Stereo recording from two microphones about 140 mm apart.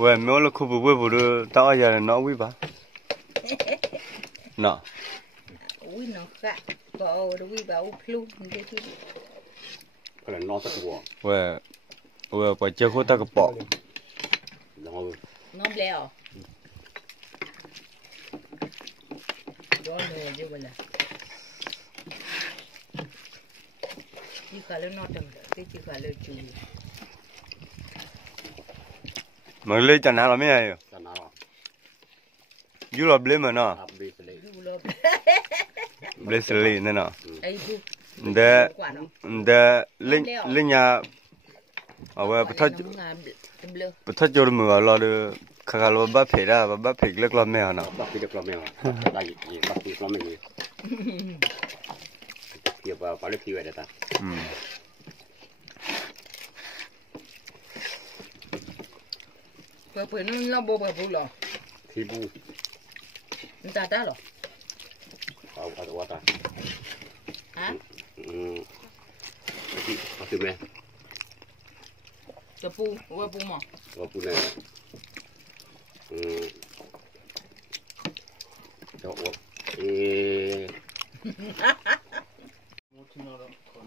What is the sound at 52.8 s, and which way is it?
Speech, 15° right (ahead or behind).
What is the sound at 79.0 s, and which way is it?
Sewing machine, 20° right (ahead or behind).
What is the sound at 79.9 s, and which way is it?
Mantra, 25° right (ahead or behind).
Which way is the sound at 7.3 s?
90° left.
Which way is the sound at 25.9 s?
90° left.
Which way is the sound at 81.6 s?
90° left.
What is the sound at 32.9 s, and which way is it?
Speech, 15° right (ahead or behind).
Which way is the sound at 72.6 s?
65° left (ahead or behind).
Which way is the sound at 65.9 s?
20° right (ahead or behind).